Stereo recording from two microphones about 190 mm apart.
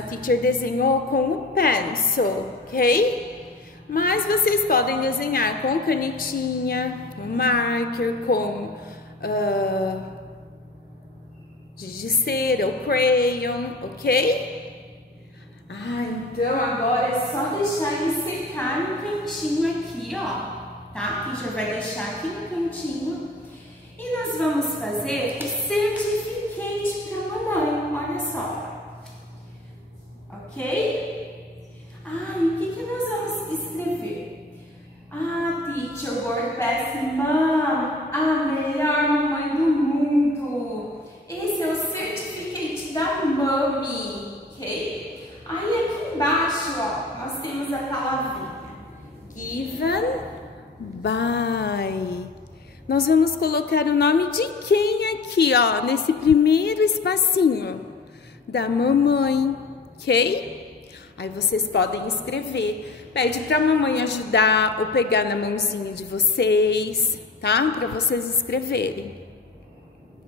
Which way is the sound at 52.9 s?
55° left (ahead or behind).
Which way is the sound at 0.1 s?
50° left (ahead or behind).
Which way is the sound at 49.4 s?
45° left (ahead or behind).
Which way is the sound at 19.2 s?
Centre (ahead or behind).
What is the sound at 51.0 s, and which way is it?
Mantra, 65° left (ahead or behind).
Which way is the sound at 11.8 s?
50° left (ahead or behind).